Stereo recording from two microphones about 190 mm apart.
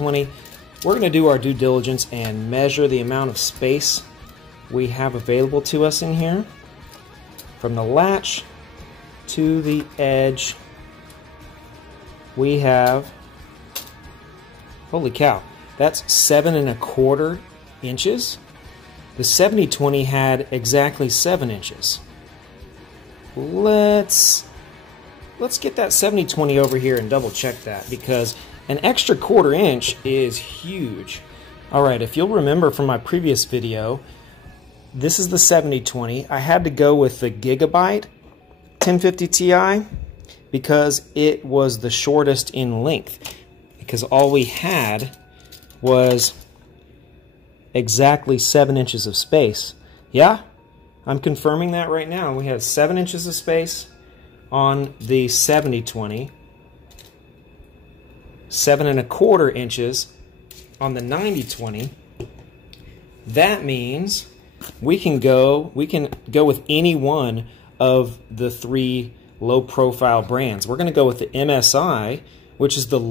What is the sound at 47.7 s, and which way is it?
Speech, 30° left (ahead or behind).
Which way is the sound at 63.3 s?
55° left (ahead or behind).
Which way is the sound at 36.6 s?
25° left (ahead or behind).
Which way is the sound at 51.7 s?
45° left (ahead or behind).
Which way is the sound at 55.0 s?
40° left (ahead or behind).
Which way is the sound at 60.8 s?
55° left (ahead or behind).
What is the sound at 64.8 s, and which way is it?
Speech, 35° left (ahead or behind).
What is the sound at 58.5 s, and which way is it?
Speech, 35° left (ahead or behind).